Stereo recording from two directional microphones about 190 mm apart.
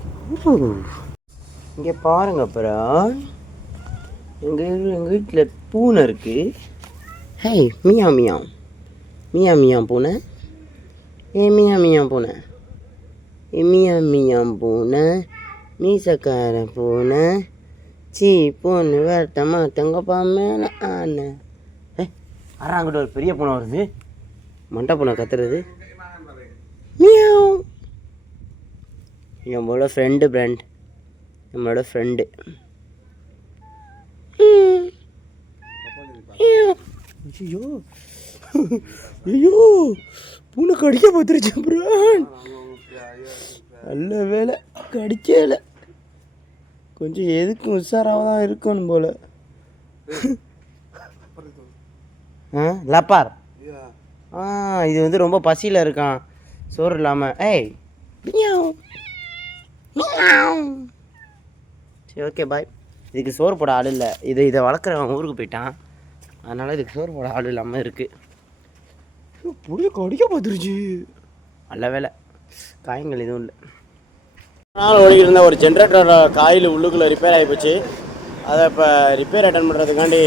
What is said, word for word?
இங்கே பாருங்க அப்புறம் எங்கள் எங்கள் வீட்டில் பூனை இருக்குது. ஹே மியா மியா மியா மியா பூனை. ஏ மியா மியா பூனை. ஏ மியா மியா பூனை. மீசக்கார பூனை. சீ பூனை வரட்டமா தங்கப்பா மேலே ஆன. ஏ அறாங்கிட்ட ஒரு பெரிய பூனை வருது. மண்டை பூனை கத்துறது. மியாவ். நம்மளோட ஃப்ரெண்டு பிராண்ட். நம்மளோட ஃப்ரெண்டு. ஐயோ ஐயோ பூனை கடிக்க பார்த்துருச்சு பிரான். நல்ல வேலை கடிக்கலை. கொஞ்சம் எதுக்கும் உஷாராக தான் இருக்கணும் போல. ஆ லப்பார். ஆ இது வந்து ரொம்ப பசியில் இருக்கான் சோறு இல்லாமல். ஏய் சரி ஓகே பாய். இதுக்கு சோறு போட ஆள் இல்லை. இதை இதை வளர்க்குறவன் ஊருக்கு போயிட்டான். அதனால் இதுக்கு சோறு போட ஆள் இல்லாமல் இருக்குது. புளிய கடிக்க பார்த்துருச்சு. நல்ல வேலை காயங்கள் எதுவும் இல்லை. நாள் ஓடிக்கிட்டு இருந்த ஒரு ஜென்ரேட்டரோட காயில் உள்ளுக்குள்ளே ரிப்பேர் ஆகி போச்சு. அதை இப்போ ரிப்பேர் அட்டன் பண்ணுறதுக்காண்டி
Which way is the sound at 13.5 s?
20° left (ahead or behind).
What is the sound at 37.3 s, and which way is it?
Speech, 15° left (ahead or behind).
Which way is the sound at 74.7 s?
25° left (ahead or behind).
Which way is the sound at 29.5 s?
20° left (ahead or behind).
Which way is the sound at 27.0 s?
15° left (ahead or behind).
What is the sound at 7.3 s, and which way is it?
Speech, 20° left (ahead or behind).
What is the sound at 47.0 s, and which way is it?
Speech, 25° left (ahead or behind).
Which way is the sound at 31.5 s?
20° left (ahead or behind).